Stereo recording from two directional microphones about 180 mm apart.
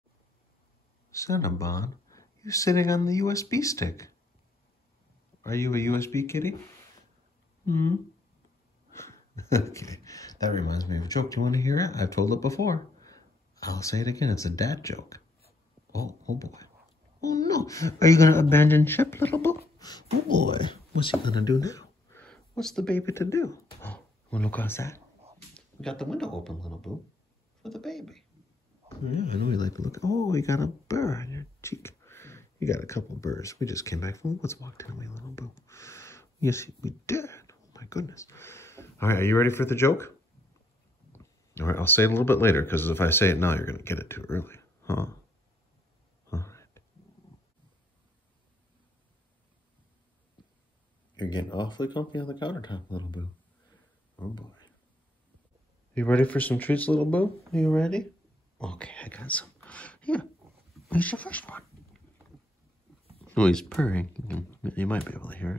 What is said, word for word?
Cinnabon, you're sitting on the U S B stick. Are you a U S B kitty? Hmm? Okay, that reminds me of a joke. Do you want to hear it? I've told it before. I'll say it again. It's a dad joke. Oh, oh boy. Oh no. Are you going to abandon ship, little boy? Oh boy. What's he going to do now? What's the baby to do? Oh, want to look outside? We got the window open, little boo, for the baby. Yeah, I know you like to look. Oh, you got a burr on your cheek. You got a couple burrs. We just came back from Let's Walk Away, little boo. Yes, we did. Oh my goodness. All right, are you ready for the joke? All right, I'll say it a little bit later, because if I say it now, you're going to get it too early. Huh? All right. You're getting awfully comfy on the countertop, little boo. Oh, boy. You ready for some treats, little boo? Are you ready? Okay, I got some. Here, here's your first one. Oh, he's purring. You might be able to hear it.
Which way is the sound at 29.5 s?
20° left (ahead or behind).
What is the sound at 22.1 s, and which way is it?
Speech, 5° left (ahead or behind).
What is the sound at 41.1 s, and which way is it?
Speech, 15° left (ahead or behind).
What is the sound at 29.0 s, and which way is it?
Speech, 35° left (ahead or behind).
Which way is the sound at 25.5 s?
5° left (ahead or behind).